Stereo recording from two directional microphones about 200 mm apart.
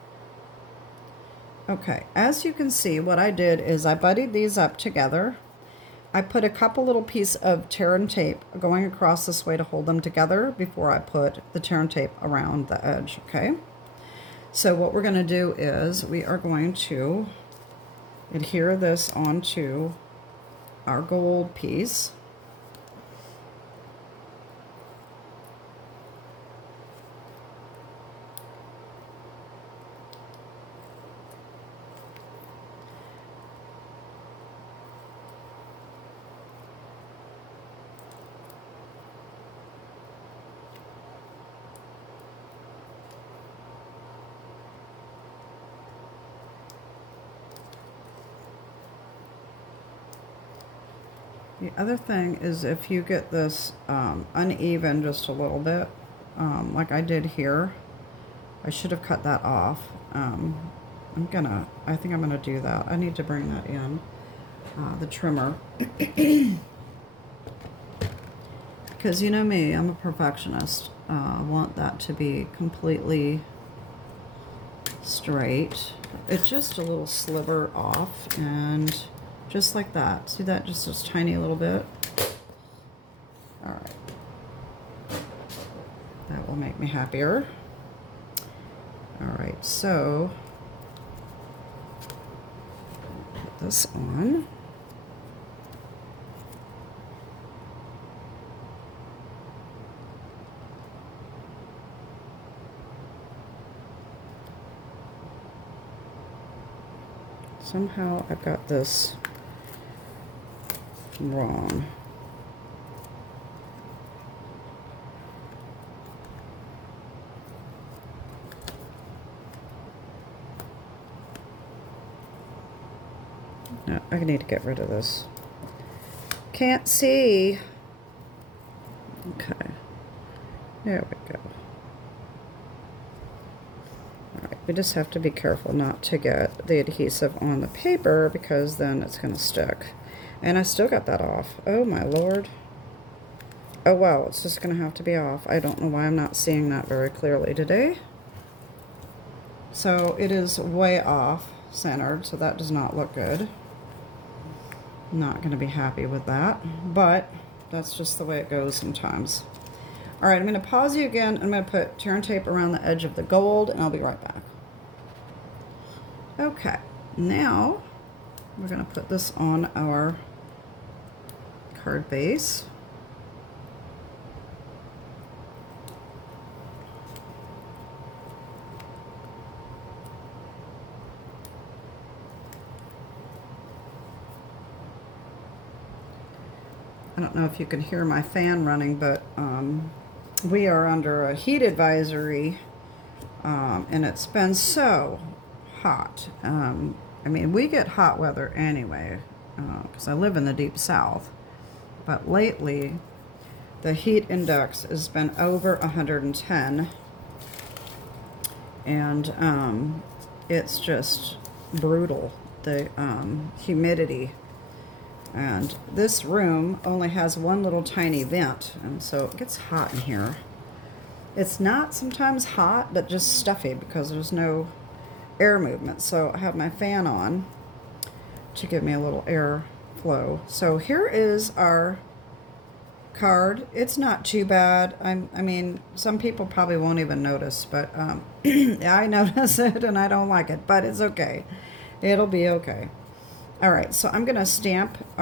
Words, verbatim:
Okay, as you can see, what I did is I buddied these up together. I put a couple little pieces of tear and tape going across this way to hold them together before I put the tear and tape around the edge, okay? So what we're going to do is we are going to adhere this onto our gold piece. The other thing is if you get this um, uneven just a little bit, um, like I did here, I should have cut that off. Um, I'm gonna, I think I'm gonna do that. I need to bring that in, uh, the trimmer. Because you know me, I'm a perfectionist. Uh, I want that to be completely straight. It's just a little sliver off, and just like that. See that? Just a tiny little bit. All right. That will make me happier. All right, so put this on. Somehow I've got this wrong. No, I need to get rid of this. Can't see. Okay. There we go. Alright, we just have to be careful not to get the adhesive on the paper because then it's going to stick. And I still got that off. Oh my lord. Oh wow, it's just going to have to be off. I don't know why I'm not seeing that very clearly today. So it is way off centered, so that does not look good. I'm not going to be happy with that, but that's just the way it goes sometimes. Alright, I'm going to pause you again. I'm going to put tear and tape around the edge of the gold, and I'll be right back. Okay, now we're going to put this on our card base. I don't know if you can hear my fan running, but um, we are under a heat advisory, um, and it's been so hot. Um, I mean, we get hot weather anyway, because uh, I live in the deep south. But lately, the heat index has been over one hundred ten. And um, it's just brutal, the um, humidity. And this room only has one little tiny vent, and so it gets hot in here. It's not sometimes hot, but just stuffy because there's no air movement. So I have my fan on to give me a little air flow. So here is our card. It's not too bad. I'm, I mean, some people probably won't even notice, but um, I notice it and I don't like it, but it's okay. It'll be okay. All right, so I'm going to stamp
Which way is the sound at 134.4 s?
45° left (ahead or behind).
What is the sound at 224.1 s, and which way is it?
Speech, 40° left (ahead or behind).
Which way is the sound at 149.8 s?
35° left (ahead or behind).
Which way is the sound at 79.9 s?
35° left (ahead or behind).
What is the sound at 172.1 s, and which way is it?
Speech, 45° left (ahead or behind).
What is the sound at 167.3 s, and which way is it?
Speech, 90° left.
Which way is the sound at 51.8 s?
45° left (ahead or behind).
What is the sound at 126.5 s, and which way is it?
Speech, 45° left (ahead or behind).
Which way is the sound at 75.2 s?
35° left (ahead or behind).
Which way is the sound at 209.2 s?
40° left (ahead or behind).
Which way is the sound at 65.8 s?
20° left (ahead or behind).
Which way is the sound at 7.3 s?
35° left (ahead or behind).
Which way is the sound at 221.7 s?
35° left (ahead or behind).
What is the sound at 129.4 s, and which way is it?
Speech, 45° left (ahead or behind).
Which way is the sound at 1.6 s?
35° left (ahead or behind).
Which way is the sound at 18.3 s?
30° left (ahead or behind).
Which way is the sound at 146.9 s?
65° left (ahead or behind).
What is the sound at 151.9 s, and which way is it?
Speech, 35° left (ahead or behind).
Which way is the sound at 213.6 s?
40° left (ahead or behind).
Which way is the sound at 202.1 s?
90° left.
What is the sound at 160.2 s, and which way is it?
Speech, 35° left (ahead or behind).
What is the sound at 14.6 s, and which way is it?
Speech, 40° left (ahead or behind).